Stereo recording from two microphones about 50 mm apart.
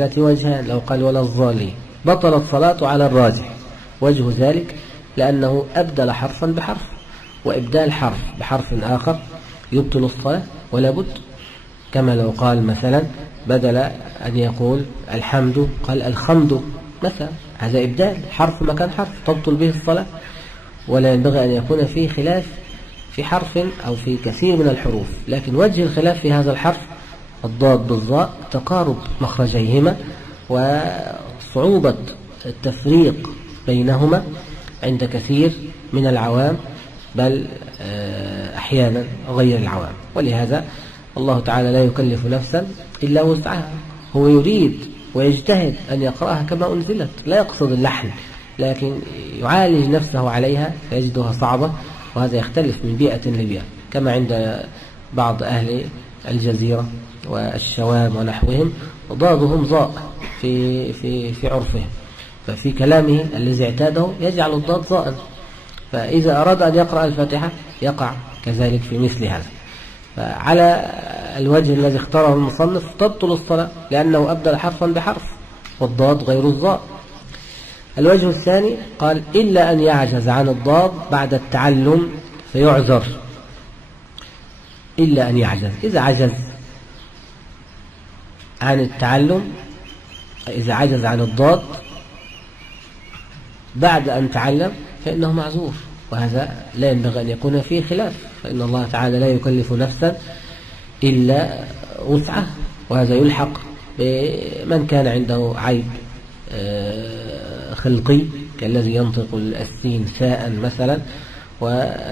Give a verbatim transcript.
وجهان لو قال ولا الضالين بطل الصلاة على الراجح. وجه ذلك لأنه أبدل حرفا بحرف، وإبدال حرف بحرف آخر يبطل الصلاة ولا بد، كما لو قال مثلا بدل أن يقول الحمد قال الخمد مثلا، هذا إبدال حرف مكان حرف تبطل به الصلاة، ولا ينبغي أن يكون فيه خلاف في حرف أو في كثير من الحروف. لكن وجه الخلاف في هذا الحرف الضاد بالظاء تقارب مخرجيهما وصعوبة التفريق بينهما عند كثير من العوام، بل أحيانا غير العوام. ولهذا الله تعالى لا يكلف نفسا إلا وسعها، هو يريد ويجتهد أن يقرأها كما أنزلت، لا يقصد اللحن، لكن يعالج نفسه عليها فيجدها صعبة، وهذا يختلف من بيئة لبيئة، كما عند بعض أهل الجزيرة والشوام ونحوهم ضادهم ضاء في في في عرفهم، ففي كلامه الذي اعتاده يجعل الضاد ضاء، فإذا أراد أن يقرأ الفاتحة يقع كذلك في مثل هذا. فعلى الوجه الذي اختاره المصنف تبطل الصلاة لأنه أبدل حرفا بحرف، والضاد غير الضاء. الوجه الثاني قال إلا أن يعجز عن الضاد بعد التعلم فيعذر. إلا أن يعجز، إذا عجز عن التعلم، إذا عجز عن الضاد بعد أن تعلم فإنه معذور، وهذا لا ينبغي أن يكون فيه خلاف، فإن الله تعالى لا يكلف نفسا إلا وسعه، وهذا يلحق بمن كان عنده عيب خلقي كالذي ينطق السين ساء مثلا و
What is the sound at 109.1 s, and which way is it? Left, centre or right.
A man's voice, left.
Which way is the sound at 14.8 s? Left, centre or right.
Left.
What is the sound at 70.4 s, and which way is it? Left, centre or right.
A man's voice, left.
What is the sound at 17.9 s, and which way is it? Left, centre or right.
A man's voice, left.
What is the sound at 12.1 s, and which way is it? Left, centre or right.
A man's voice, left.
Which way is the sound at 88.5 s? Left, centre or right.
Left.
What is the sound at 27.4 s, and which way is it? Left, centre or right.
A man's voice, left.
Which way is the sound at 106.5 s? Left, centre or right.
Left.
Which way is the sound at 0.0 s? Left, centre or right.
Left.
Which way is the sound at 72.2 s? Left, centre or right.
Left.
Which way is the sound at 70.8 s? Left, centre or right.
Left.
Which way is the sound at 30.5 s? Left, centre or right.
Left.